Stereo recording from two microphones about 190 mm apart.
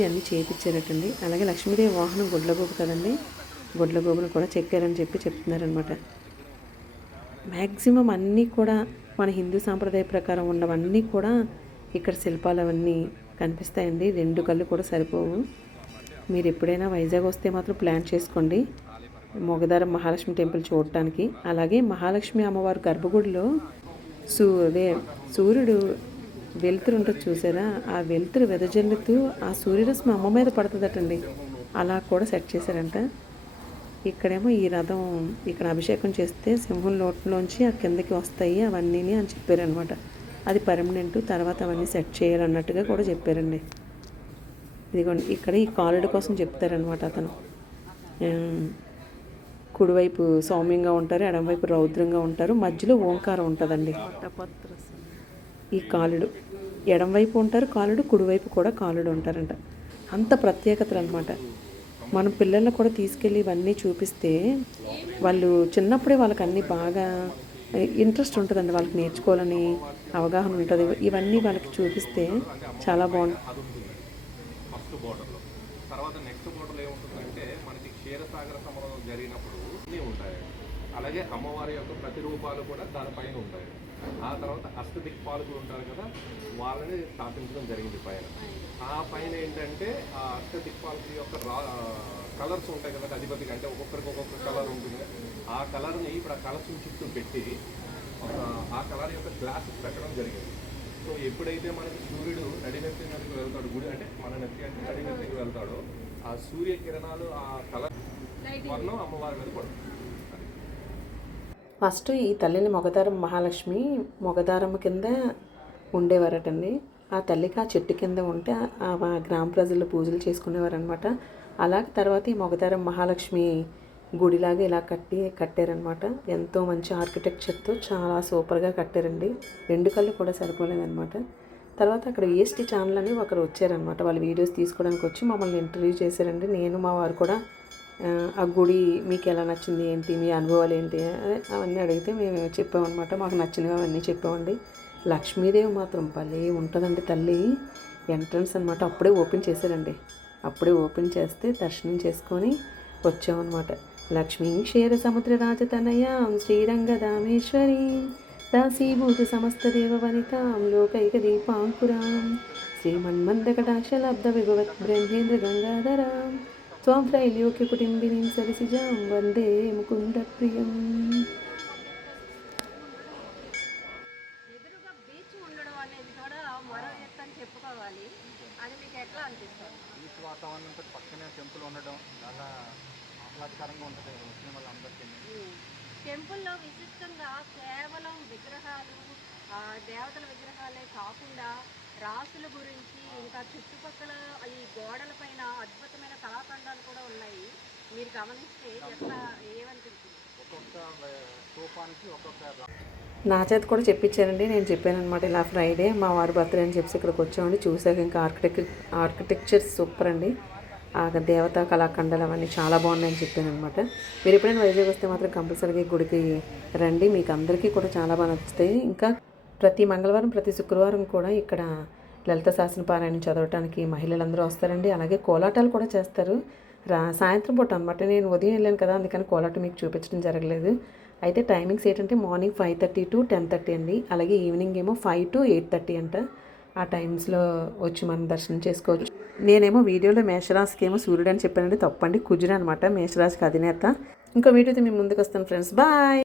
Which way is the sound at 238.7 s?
Centre (ahead or behind).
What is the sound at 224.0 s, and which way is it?
A woman's voice, 5° left (ahead or behind).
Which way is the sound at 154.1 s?
10° left (ahead or behind).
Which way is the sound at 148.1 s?
5° left (ahead or behind).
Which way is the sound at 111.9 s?
5° left (ahead or behind).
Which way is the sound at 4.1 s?
Centre (ahead or behind).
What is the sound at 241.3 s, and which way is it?
Speech, 10° left (ahead or behind).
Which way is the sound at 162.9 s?
5° left (ahead or behind).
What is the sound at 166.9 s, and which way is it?
Speech, 5° left (ahead or behind).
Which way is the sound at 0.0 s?
25° left (ahead or behind).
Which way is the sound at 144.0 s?
5° left (ahead or behind).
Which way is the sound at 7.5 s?
Centre (ahead or behind).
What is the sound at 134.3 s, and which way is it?
Wind chime, 5° left (ahead or behind).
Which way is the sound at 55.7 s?
Centre (ahead or behind).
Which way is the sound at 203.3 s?
10° left (ahead or behind).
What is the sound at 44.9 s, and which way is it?
Speech, centre (ahead or behind).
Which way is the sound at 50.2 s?
20° left (ahead or behind).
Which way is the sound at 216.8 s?
10° left (ahead or behind).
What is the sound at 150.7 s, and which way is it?
Wind chime, 15° left (ahead or behind).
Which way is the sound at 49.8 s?
Centre (ahead or behind).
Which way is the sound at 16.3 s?
Centre (ahead or behind).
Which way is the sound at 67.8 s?
Centre (ahead or behind).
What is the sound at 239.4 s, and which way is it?
Speech, 10° left (ahead or behind).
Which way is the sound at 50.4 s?
Centre (ahead or behind).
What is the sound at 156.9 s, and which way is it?
A woman's voice, 5° left (ahead or behind).